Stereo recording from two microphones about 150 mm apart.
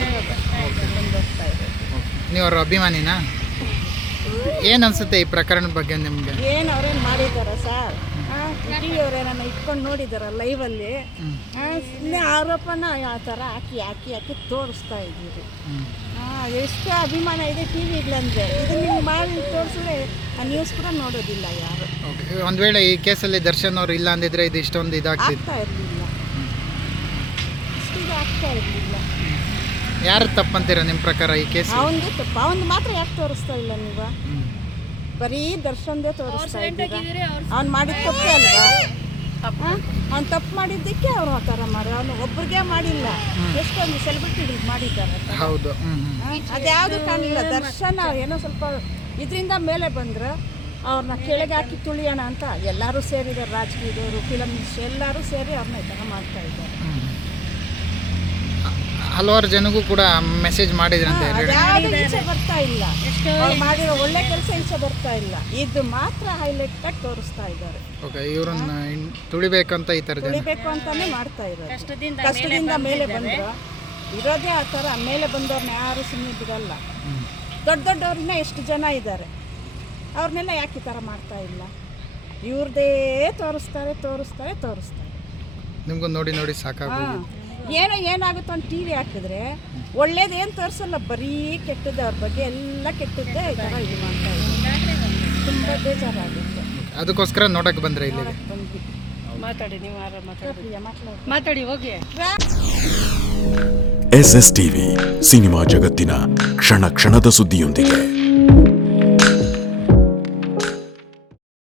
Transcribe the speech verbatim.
ನೀವು ಅವ್ರ ಅಭಿಮಾನಿನಾ? ಏನು ಅನ್ಸುತ್ತೆ ಈ ಪ್ರಕರಣದ ಬಗ್ಗೆ ನಿಮಗೆ? ಏನು ಅವ್ರೇನು ಮಾಡಿದ್ದಾರೆ ಸರ್? ಟಿ ವಿ ಅವರೇನ ಇಟ್ಕೊಂಡು ನೋಡಿದಾರ ಲೈವಲ್ಲಿ, ಆರೋಪನ ಆ ಥರ ಹಾಕಿ ಹಾಕಿ ಹಾಕಿ ತೋರಿಸ್ತಾ ಇದ್ದೀರಿ. ಎಷ್ಟು ಅಭಿಮಾನ ಇದೆ ಟಿ ವಿಗಳಂದರೆ, ಇದು ನಿಮ್ಗೆ ಮಾಡಿ ತೋರಿಸಿದ್ರೆ ಆ ನ್ಯೂಸ್ ಕೂಡ ನೋಡೋದಿಲ್ಲ ಯಾರು. ಒಂದು ವೇಳೆ ಈ ಕೇಸಲ್ಲಿ ದರ್ಶನ್ ಅವರು ಇಲ್ಲ ಅಂದಿದ್ರೆ ಇದು ಇಷ್ಟೊಂದು ಇದಾಗ್ತಾ ಇರಲಿಲ್ಲ, ಇಷ್ಟು ಇದು ಆಗ್ತಾ ಇರಲಿಲ್ಲ. ಯಾರು ತಪ್ಪಂತೀರಾ ನಿಮ್ಮ ಪ್ರಕಾರ ಈ ಕೇಸ್? ಅವನಿಗೆ ತಪ್ಪು. ಅವನು ಮಾತ್ರ ಯಾಕೆ ತೋರಿಸ್ತಾ ಇಲ್ಲ ನೀವು? ಬರೀ ದರ್ಶನ್ದೇ ತೋರಿಸ್ತಾ ಇದ್ದೀರಾ. ಅವ್ನು ಮಾಡಿದ ತಪ್ಪೇ ಅಲ್ವಾ? ಅವ್ನು ತಪ್ಪು ಮಾಡಿದ್ದಕ್ಕೆ ಅವ್ರು ಆ ಥರ ಮಾಡಿ, ಅವನು ಒಬ್ರಿಗೆ ಮಾಡಿಲ್ಲ, ಎಷ್ಟೊಂದು ಸೆಲೆಬ್ರಿಟಿಗಳಿಗೆ ಮಾಡಿದ್ದಾರೆ. ಹೌದು, ಅದ್ಯಾವುದು ಕಾಣಲಿಲ್ಲ. ದರ್ಶನ ಏನೋ ಸ್ವಲ್ಪ ಇದರಿಂದ ಮೇಲೆ ಬಂದ್ರೆ ಅವ್ರನ್ನ ಕೆಳಗೆ ಹಾಕಿ ತುಳಿಯೋಣ ಅಂತ ಎಲ್ಲರೂ ಸೇರಿದ್ದಾರೆ, ರಾಜಕೀಯದವರು, ಫಿಲಮ್ಸ್ ಎಲ್ಲರೂ ಸೇರಿ ಅವ್ರನ್ನ ಈ ಥರ ಮಾಡ್ತಾ ಇದ್ದಾರೆ. ಹಲವಾರು ಜನಗೂ ಕೂಡ ಮೆಸೇಜ್ ಮಾಡಿದ್ರಂತೆ, ಈಚೆ ಬರ್ತಾ ಇಲ್ಲ. ಅವ್ರು ಮಾಡಿರೋ ಒಳ್ಳೆ ಕೆಲಸ ಈಚೆ ಬರ್ತಾ ಇಲ್ಲ, ಇದು ಮಾತ್ರ ಹೈಲೈಟ್ ಆಗಿ ತೋರಿಸ್ತಾ ಇದ್ದಾರೆ. ಓಕೆ, ಇವ್ರನ್ನ ತುಳಿಬೇಕಂತ ಈ ಥರ ತುಳಿಬೇಕು ಅಂತಾನೆ ಮಾಡ್ತಾ ಇದ್ದಾರೆ. ಕಷ್ಟದಿಂದ ಮೇಲೆ ಬಂದ್ರು ಇರೋದೇ ಆ ಥರ. ಮೇಲೆ ಬಂದವ್ರನ್ನ ಯಾರು ಸುಮ್ಮನೆ ಬಿಡಲ್ಲ. ದೊಡ್ಡ ದೊಡ್ಡವ್ರನ್ನ ಎಷ್ಟು ಜನ ಇದ್ದಾರೆ, ಅವ್ರನ್ನೆಲ್ಲ ಯಾಕೆ ಈ ಥರ ಮಾಡ್ತಾ ಇಲ್ಲ? ಇವ್ರದೇ ತೋರಿಸ್ತಾರೆ ತೋರಿಸ್ತಾರೆ ತೋರಿಸ್ತಾರೆ. ನಿಮ್ಗೂ ನೋಡಿ ನೋಡಿ ಸಾಕಾಗೋದು. ಏನೋ ಏನಾಗುತ್ತೋ ಅಂತ ಟಿ ವಿ ಹಾಕಿದ್ರೆ ಒಳ್ಳೇದು ಏನು ತೋರಿಸಲ್ಲ, ಬರೀ ಕೆಟ್ಟದ್ದು. ಅವ್ರ ಬಗ್ಗೆ ಎಲ್ಲ ಕೆಟ್ಟದ್ದೇ ಈ ಥರ ಇದು ಮಾಡ್ತಾ ಇದ್ದಾರೆ. ತುಂಬ ಬೇಜಾರಾಗುತ್ತೆ. ಅದಕ್ಕೋಸ್ಕರ ನೋಡಕ್ಕೆ ಬಂದರೆ ಇಲ್ಲಿ ಬಂದ್ವಿ. ಮಾತಾಡಿ, ನೀವು ಮಾತಾಡಿ ಮಾತಾಡಿ ಹೋಗಿ. ಎಸ್ ಎಸ್ ಟಿವಿ ಸಿನಿಮಾ ಜಗತ್ತಿನ ಕ್ಷಣ ಕ್ಷಣದ ಸುದ್ದಿಯೊಂದಿಗೆ.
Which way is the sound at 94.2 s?
55° left (ahead or behind).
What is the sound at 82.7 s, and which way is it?
Speech, 45° left (ahead or behind).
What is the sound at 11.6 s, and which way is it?
Speech, 50° left (ahead or behind).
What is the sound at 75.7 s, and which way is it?
Speech, 35° left (ahead or behind).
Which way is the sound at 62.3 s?
25° left (ahead or behind).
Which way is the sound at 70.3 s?
35° left (ahead or behind).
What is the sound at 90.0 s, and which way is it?
Speech, 40° left (ahead or behind).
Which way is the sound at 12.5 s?
25° left (ahead or behind).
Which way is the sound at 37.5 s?
40° left (ahead or behind).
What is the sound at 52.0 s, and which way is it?
Speech, 30° left (ahead or behind).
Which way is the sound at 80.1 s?
40° left (ahead or behind).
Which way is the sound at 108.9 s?
Centre (ahead or behind).